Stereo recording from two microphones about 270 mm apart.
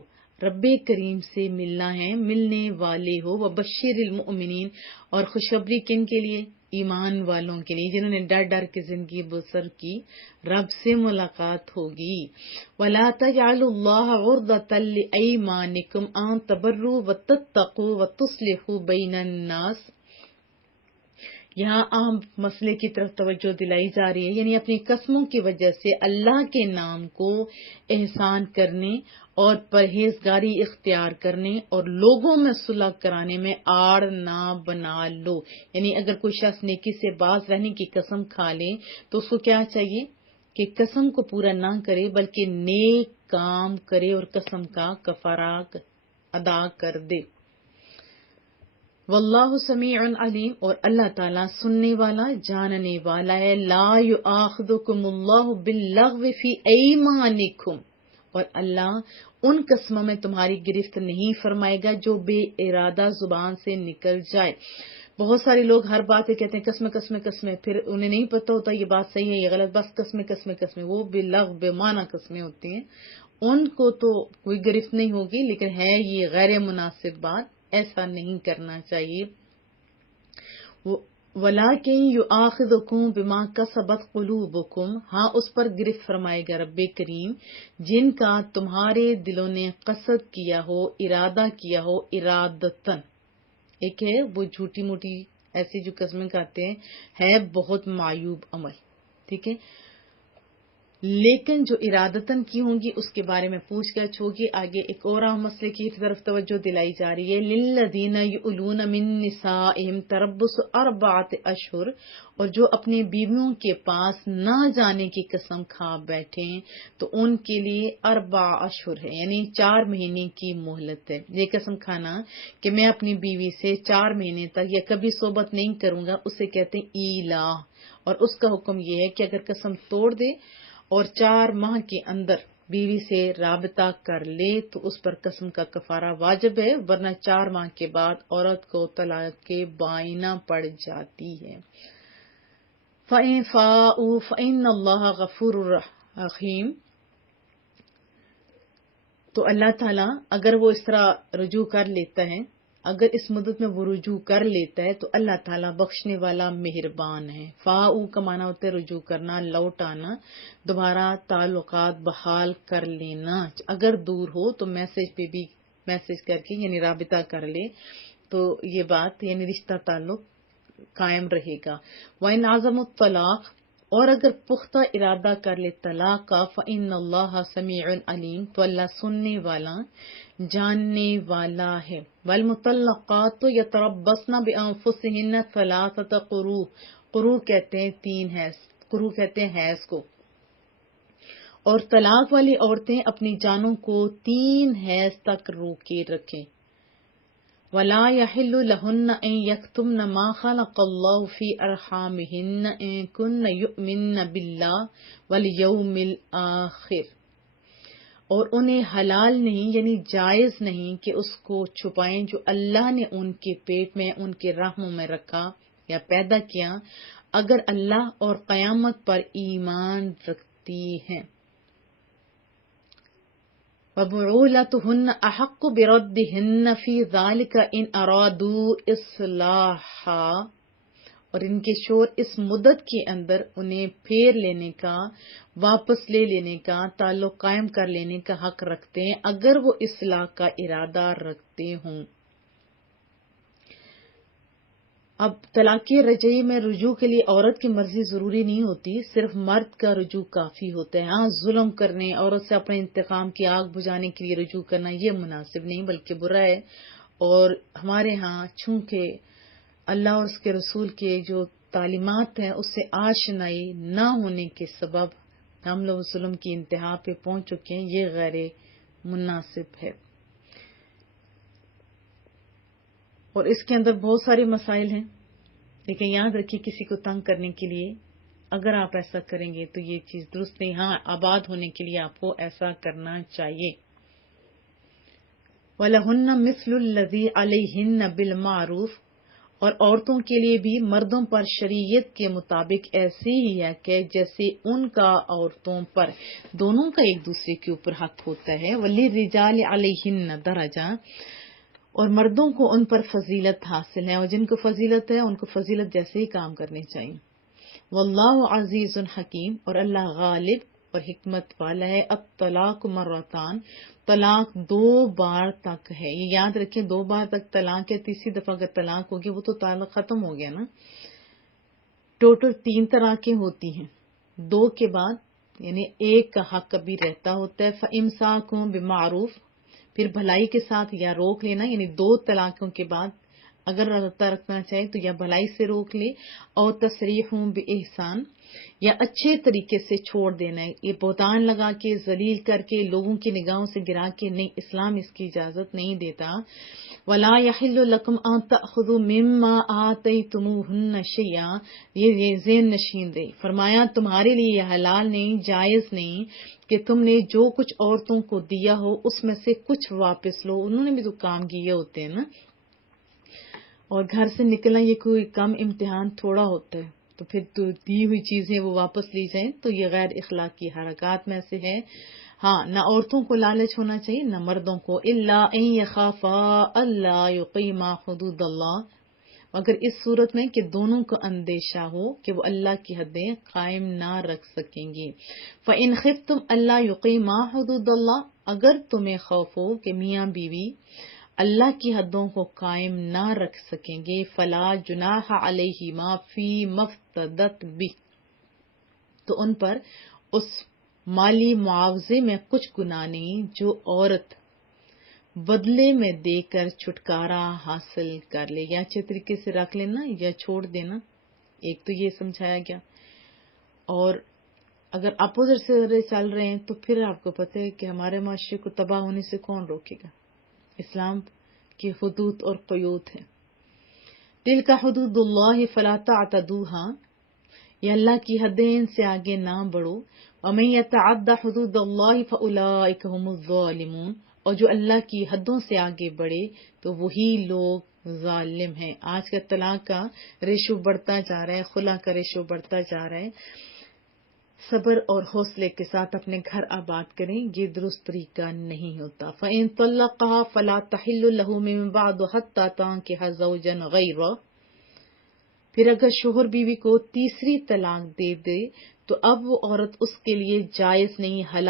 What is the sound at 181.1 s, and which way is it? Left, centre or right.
Speech, right.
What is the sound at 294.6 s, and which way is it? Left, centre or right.
Speech, right.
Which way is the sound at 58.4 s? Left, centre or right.
Right.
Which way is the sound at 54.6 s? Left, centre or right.
Right.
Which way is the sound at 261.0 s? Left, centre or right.
Right.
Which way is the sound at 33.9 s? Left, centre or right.
Right.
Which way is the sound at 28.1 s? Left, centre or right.
Right.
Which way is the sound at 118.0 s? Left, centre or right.
Right.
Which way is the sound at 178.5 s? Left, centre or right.
Right.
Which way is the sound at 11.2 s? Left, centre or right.
Right.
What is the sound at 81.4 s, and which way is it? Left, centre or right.
Speech, right.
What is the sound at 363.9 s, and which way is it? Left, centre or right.
Speech, right.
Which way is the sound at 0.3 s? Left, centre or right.
Right.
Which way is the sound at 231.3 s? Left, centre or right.
Right.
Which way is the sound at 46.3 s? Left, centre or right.
Right.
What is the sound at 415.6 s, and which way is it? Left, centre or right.
A woman's voice, right.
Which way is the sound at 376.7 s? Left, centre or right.
Right.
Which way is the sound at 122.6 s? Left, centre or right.
Right.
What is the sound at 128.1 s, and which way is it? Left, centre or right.
Speech, right.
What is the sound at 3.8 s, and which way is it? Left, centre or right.
Speech, right.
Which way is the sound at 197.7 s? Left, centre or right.
Right.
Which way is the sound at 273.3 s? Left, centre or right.
Right.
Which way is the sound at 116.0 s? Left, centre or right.
Right.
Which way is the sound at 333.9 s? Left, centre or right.
Right.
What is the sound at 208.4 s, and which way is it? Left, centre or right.
Speech, right.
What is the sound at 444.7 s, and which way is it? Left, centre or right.
Speech, right.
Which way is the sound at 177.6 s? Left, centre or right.
Right.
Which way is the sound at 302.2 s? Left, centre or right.
Right.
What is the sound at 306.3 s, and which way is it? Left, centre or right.
A woman's voice, right.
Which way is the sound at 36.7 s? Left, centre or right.
Right.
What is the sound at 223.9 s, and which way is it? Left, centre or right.
Speech, right.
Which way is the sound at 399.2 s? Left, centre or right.
Right.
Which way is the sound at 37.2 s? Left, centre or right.
Right.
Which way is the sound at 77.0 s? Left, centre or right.
Right.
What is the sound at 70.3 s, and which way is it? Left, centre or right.
Speech, right.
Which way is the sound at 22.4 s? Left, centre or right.
Right.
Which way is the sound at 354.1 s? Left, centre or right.
Right.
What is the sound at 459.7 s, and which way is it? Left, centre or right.
Speech, right.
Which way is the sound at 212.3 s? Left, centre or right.
Right.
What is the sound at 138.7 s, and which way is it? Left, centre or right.
A man's voice, right.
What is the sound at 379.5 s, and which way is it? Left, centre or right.
Speech, right.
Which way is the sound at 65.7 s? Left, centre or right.
Right.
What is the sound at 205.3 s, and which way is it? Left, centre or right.
Speech, right.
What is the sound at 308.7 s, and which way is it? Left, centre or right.
A woman's voice, right.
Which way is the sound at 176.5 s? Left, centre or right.
Right.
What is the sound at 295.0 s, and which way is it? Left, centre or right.
A man's voice, right.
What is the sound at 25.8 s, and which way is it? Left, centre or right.
Speech, right.